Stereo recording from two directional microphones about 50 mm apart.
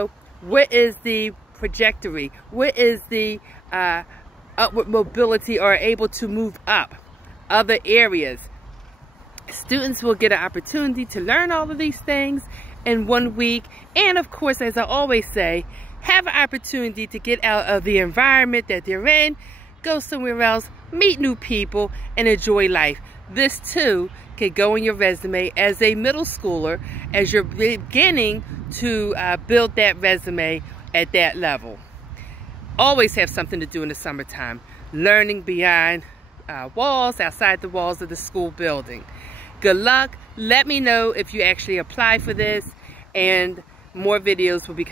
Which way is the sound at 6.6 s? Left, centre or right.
Left.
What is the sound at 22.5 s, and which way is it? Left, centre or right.
Speech, left.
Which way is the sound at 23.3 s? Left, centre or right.
Left.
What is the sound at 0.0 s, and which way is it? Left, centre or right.
Speech, left.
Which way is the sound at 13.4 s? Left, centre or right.
Left.